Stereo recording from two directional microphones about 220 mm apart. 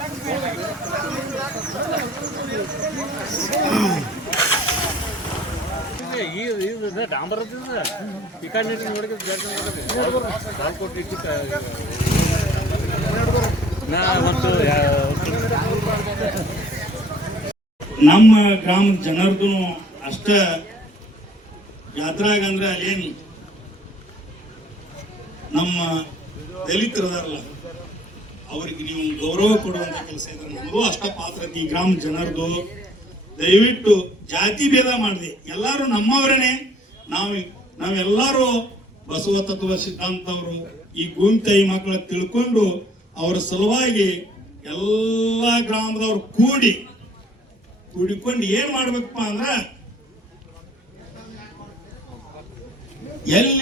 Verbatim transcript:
ಡಾಂಬರ್ ಪಿಕಾಡ್ ನೋಡಿದ್ರೆ ನಮ್ಮ ಗ್ರಾಮದ ಜನರದು ಅಷ್ಟ ಜಾತ್ರಾಗ ಅಂದ್ರೆ ಅಲ್ಲೇನು ನಮ್ಮ ದಲಿತರದಾರಲ್ಲ ಅವ್ರಿಗೆ ನೀವು ಗೌರವ ಕೊಡುವಂತ ಕೆಲಸ ಇದ್ರೆ ನಮಗೂ ಅಷ್ಟ ಪಾತ್ರ ಈ ಗ್ರಾಮ ಜನರದು. ದಯವಿಟ್ಟು ಜಾತಿ ಭೇದ ಮಾಡಿದೆ ಎಲ್ಲಾರು ನಮ್ಮವರೇನೆ. ನಾವು ನಾವೆಲ್ಲರೂ ಬಸವ ತತ್ವ ಸಿದ್ಧಾಂತವರು ಈ ಗುಂತಾಯಿ ಮಕ್ಕಳ ತಿಳ್ಕೊಂಡು ಅವರ ಸಲುವಾಗಿ ಎಲ್ಲಾ ಗ್ರಾಮದವ್ರು ಕೂಡಿ ಕೂಡಿಕೊಂಡು ಏನ್ ಮಾಡ್ಬೇಕಪ್ಪ ಅಂದ್ರ ಎಲ್ಲಿ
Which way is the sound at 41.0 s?
35° left (ahead or behind).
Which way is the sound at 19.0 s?
35° left (ahead or behind).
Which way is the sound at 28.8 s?
35° left (ahead or behind).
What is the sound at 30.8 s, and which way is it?
A man's voice, 35° left (ahead or behind).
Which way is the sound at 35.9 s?
35° left (ahead or behind).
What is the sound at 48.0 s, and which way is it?
Mantra, 35° left (ahead or behind).